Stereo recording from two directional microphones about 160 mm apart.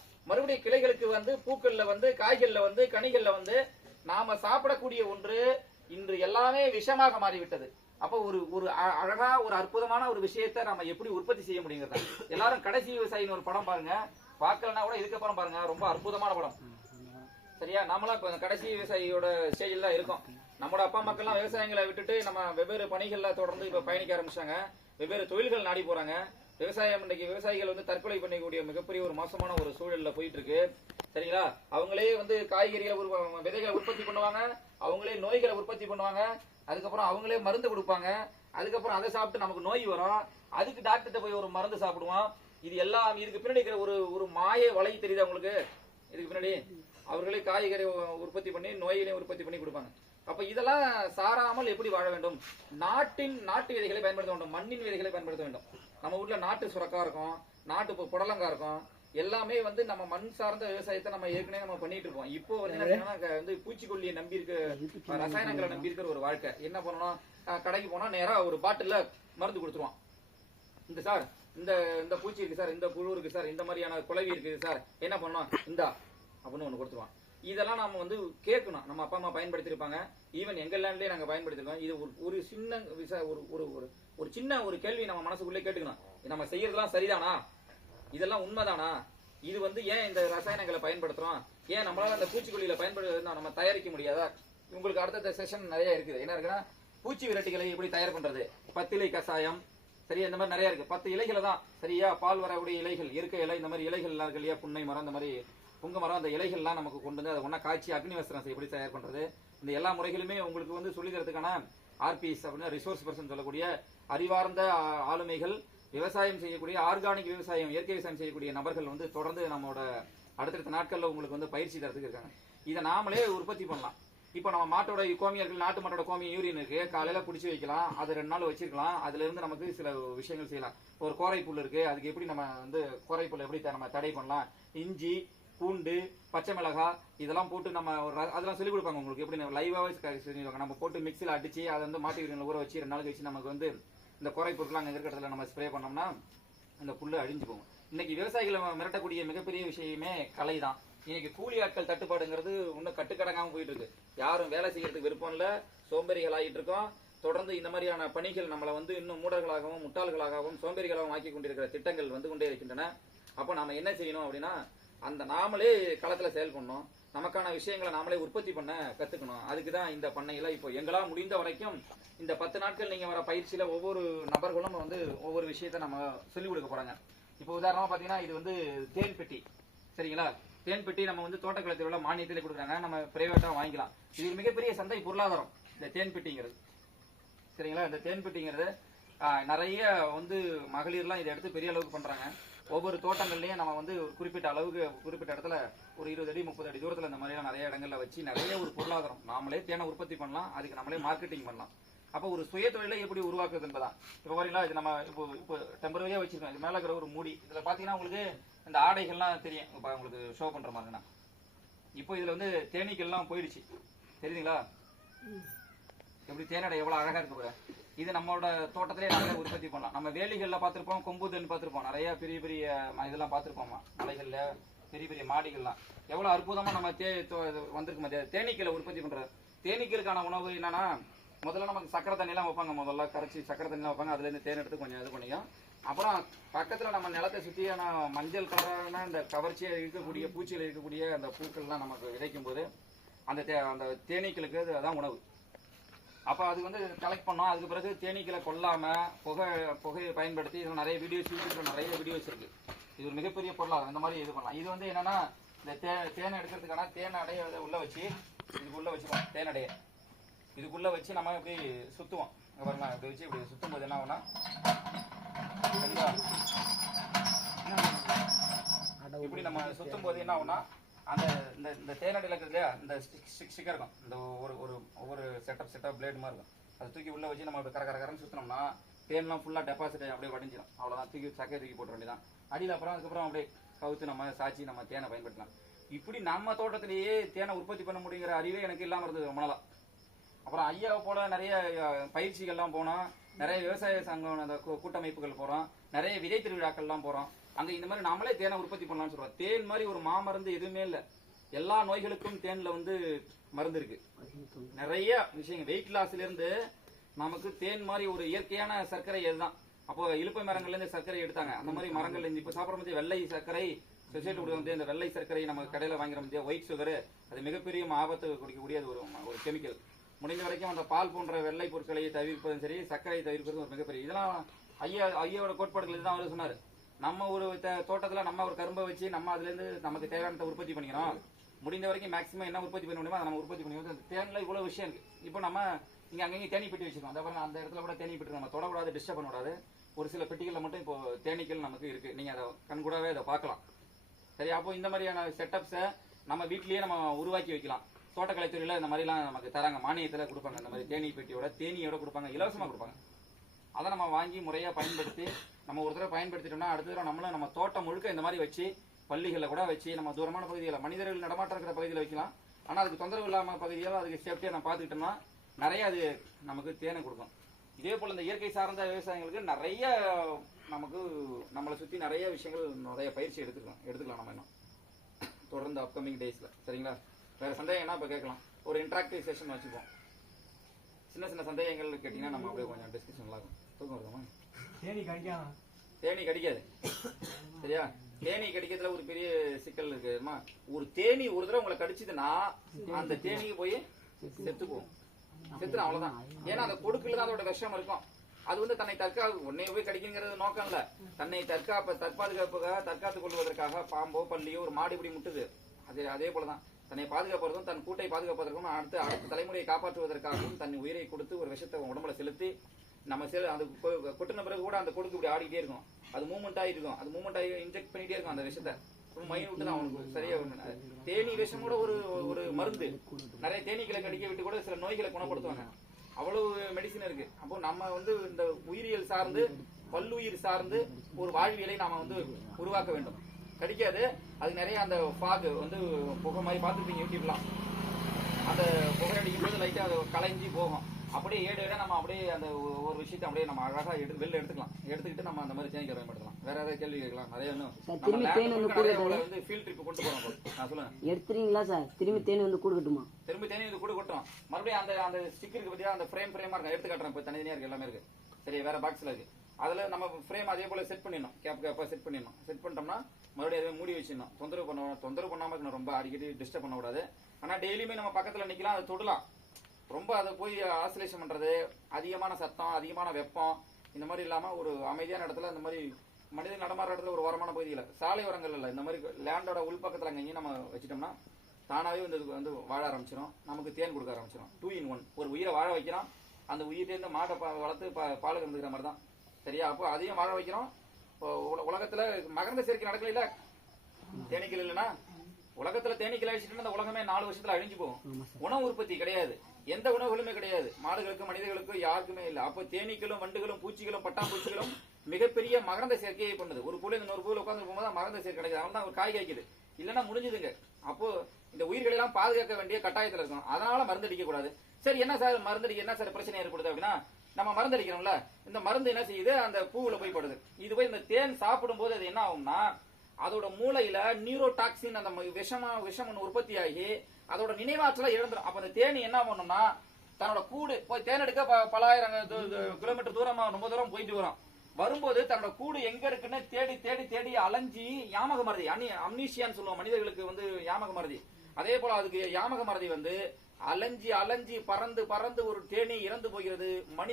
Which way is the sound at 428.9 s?
10° right (ahead or behind).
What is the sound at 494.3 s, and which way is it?
A man's voice, 15° right (ahead or behind).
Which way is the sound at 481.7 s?
15° right (ahead or behind).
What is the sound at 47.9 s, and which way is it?
A man's voice, 10° right (ahead or behind).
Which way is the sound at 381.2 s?
15° right (ahead or behind).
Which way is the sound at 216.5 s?
Centre (ahead or behind).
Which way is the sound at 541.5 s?
15° right (ahead or behind).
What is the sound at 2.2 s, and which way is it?
A man's voice, 20° right (ahead or behind).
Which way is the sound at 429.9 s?
15° right (ahead or behind).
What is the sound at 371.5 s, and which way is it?
A man's voice, 20° right (ahead or behind).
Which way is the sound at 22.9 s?
30° right (ahead or behind).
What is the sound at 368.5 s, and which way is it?
Speech, centre (ahead or behind).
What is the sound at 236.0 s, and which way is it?
Speech, centre (ahead or behind).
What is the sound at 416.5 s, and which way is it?
A man's voice, 10° right (ahead or behind).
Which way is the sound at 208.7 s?
Centre (ahead or behind).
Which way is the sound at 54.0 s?
10° right (ahead or behind).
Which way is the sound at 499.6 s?
10° right (ahead or behind).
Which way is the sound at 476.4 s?
15° right (ahead or behind).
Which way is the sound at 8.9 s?
10° right (ahead or behind).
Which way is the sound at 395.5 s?
10° right (ahead or behind).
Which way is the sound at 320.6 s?
Centre (ahead or behind).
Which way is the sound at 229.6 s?
Centre (ahead or behind).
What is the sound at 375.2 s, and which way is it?
Cricket, 15° right (ahead or behind).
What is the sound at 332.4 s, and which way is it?
Speech, centre (ahead or behind).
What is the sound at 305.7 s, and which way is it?
A man's voice, centre (ahead or behind).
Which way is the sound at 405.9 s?
10° right (ahead or behind).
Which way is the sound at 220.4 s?
15° right (ahead or behind).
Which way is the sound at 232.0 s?
Centre (ahead or behind).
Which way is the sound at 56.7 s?
30° right (ahead or behind).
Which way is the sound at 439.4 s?
10° right (ahead or behind).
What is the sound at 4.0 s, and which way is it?
A man's voice, 15° right (ahead or behind).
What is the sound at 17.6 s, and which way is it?
A man's voice, 25° right (ahead or behind).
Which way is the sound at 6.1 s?
Centre (ahead or behind).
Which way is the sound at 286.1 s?
Centre (ahead or behind).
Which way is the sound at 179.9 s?
Centre (ahead or behind).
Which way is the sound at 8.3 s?
Centre (ahead or behind).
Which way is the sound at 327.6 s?
Centre (ahead or behind).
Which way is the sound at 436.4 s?
10° right (ahead or behind).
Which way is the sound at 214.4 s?
Centre (ahead or behind).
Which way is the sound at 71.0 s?
15° right (ahead or behind).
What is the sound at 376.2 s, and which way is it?
A man's voice, 20° right (ahead or behind).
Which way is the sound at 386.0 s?
15° right (ahead or behind).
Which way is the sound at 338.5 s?
Centre (ahead or behind).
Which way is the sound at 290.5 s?
5° right (ahead or behind).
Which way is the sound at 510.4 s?
15° right (ahead or behind).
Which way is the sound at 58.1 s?
10° right (ahead or behind).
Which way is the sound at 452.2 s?
15° right (ahead or behind).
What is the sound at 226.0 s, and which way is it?
A man's voice, 5° right (ahead or behind).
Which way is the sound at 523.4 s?
15° right (ahead or behind).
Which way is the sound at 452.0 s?
5° right (ahead or behind).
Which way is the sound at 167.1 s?
30° right (ahead or behind).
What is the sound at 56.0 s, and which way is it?
A man's voice, 10° right (ahead or behind).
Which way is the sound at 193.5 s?
Centre (ahead or behind).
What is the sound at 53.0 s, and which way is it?
A woman's voice, 25° right (ahead or behind).